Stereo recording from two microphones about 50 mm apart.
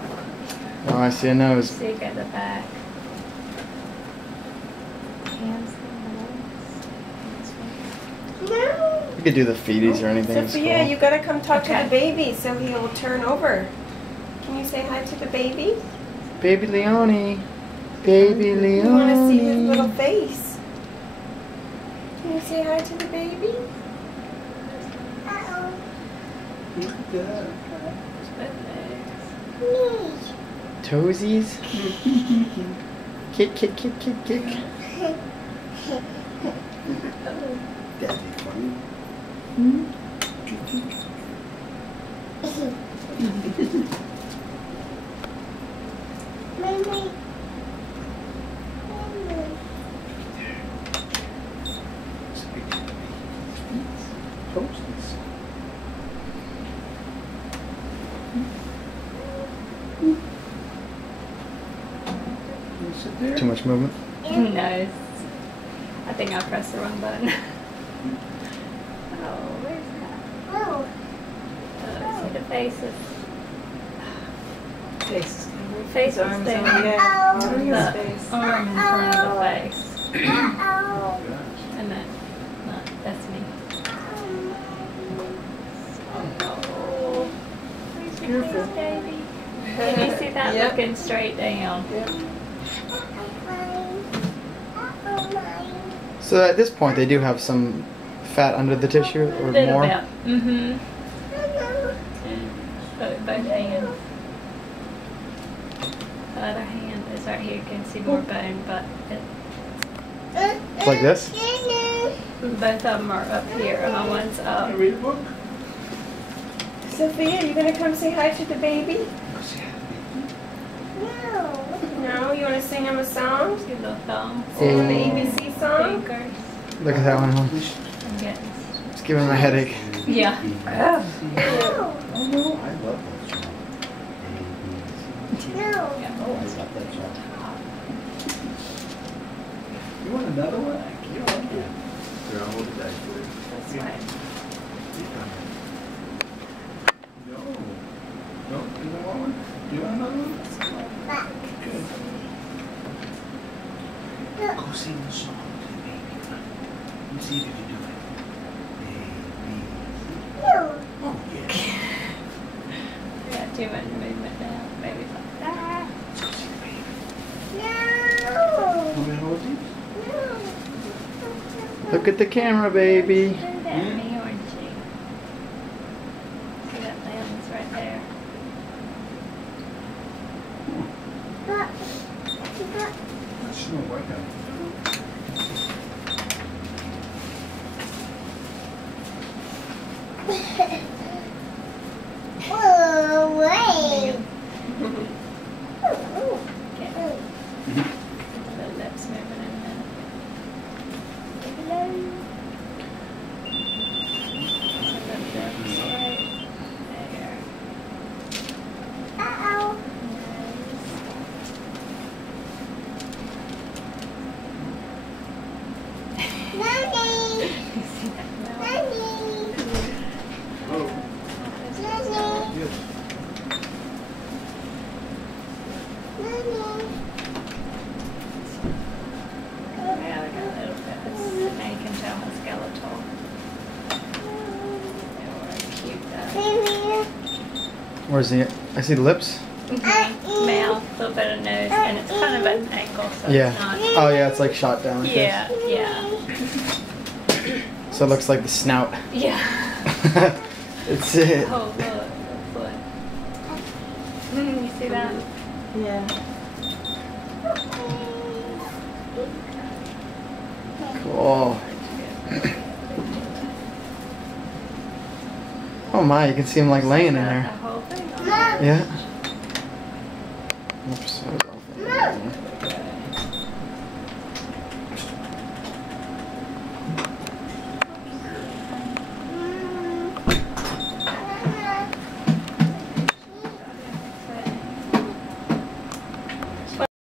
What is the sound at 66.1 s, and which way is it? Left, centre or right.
Speech, right.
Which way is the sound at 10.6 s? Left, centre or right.
Left.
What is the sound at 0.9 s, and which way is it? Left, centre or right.
Speech, centre.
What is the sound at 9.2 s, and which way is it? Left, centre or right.
Speech, centre.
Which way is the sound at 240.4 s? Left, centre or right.
Centre.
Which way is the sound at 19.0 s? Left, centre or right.
Left.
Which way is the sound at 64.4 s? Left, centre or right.
Right.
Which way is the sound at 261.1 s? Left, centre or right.
Centre.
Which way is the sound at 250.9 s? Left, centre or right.
Centre.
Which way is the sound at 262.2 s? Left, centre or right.
Centre.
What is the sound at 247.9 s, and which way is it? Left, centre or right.
Speech, centre.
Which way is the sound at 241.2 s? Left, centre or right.
Centre.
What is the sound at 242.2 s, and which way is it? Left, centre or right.
A woman's voice, right.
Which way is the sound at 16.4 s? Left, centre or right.
Centre.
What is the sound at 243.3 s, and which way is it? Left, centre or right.
Speech, centre.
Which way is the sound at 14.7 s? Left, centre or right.
Left.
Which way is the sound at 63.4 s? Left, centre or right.
Centre.